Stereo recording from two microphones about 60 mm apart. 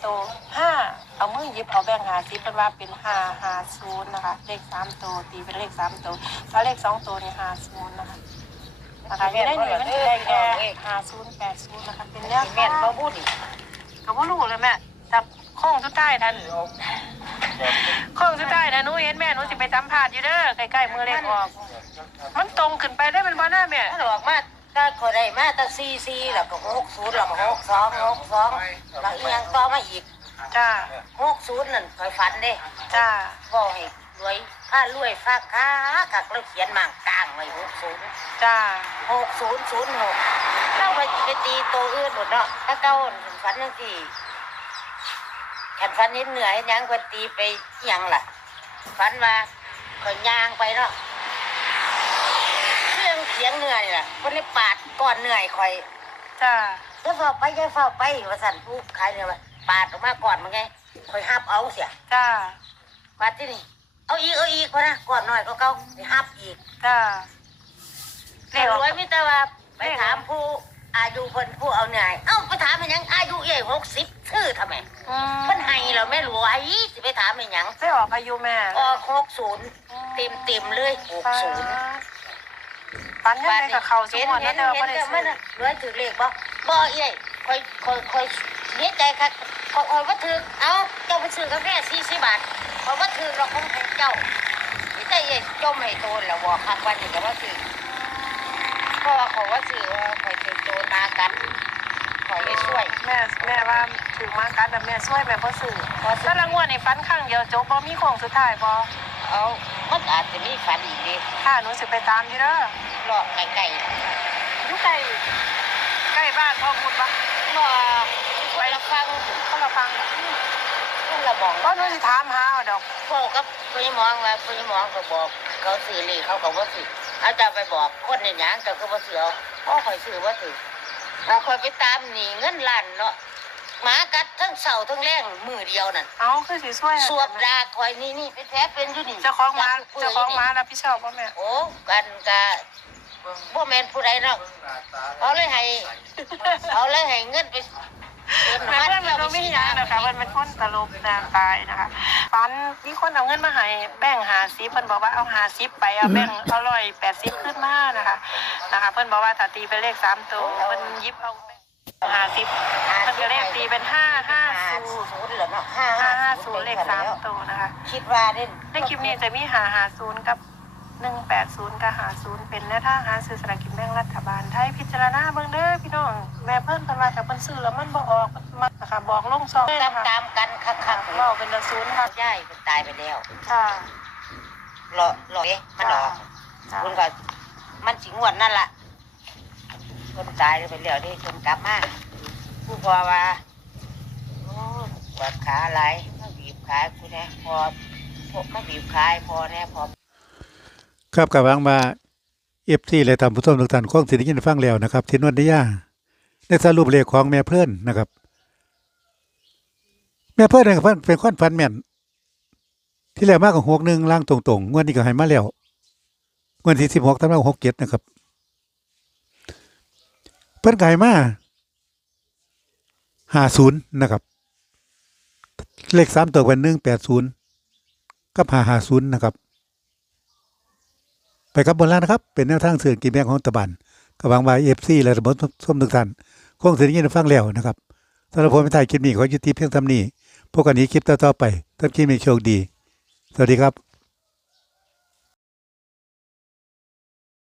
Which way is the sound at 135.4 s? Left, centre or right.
Left.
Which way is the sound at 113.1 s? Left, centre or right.
Centre.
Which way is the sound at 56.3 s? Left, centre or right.
Centre.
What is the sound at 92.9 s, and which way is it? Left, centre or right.
Speech, centre.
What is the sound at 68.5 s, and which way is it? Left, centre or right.
Speech, centre.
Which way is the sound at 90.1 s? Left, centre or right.
Centre.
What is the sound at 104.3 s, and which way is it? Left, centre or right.
Speech, left.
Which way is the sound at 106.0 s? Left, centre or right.
Centre.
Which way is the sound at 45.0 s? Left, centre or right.
Centre.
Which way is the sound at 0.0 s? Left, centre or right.
Centre.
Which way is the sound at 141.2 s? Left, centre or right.
Left.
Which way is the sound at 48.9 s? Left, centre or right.
Centre.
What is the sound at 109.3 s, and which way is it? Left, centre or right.
Speech, centre.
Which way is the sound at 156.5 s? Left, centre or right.
Left.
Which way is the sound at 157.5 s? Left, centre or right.
Left.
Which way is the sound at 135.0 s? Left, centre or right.
Left.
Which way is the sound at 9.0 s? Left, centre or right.
Centre.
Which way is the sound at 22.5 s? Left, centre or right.
Centre.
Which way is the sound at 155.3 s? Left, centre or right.
Left.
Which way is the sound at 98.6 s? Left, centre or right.
Centre.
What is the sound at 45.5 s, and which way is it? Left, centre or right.
A woman's voice, centre.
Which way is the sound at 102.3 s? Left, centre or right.
Centre.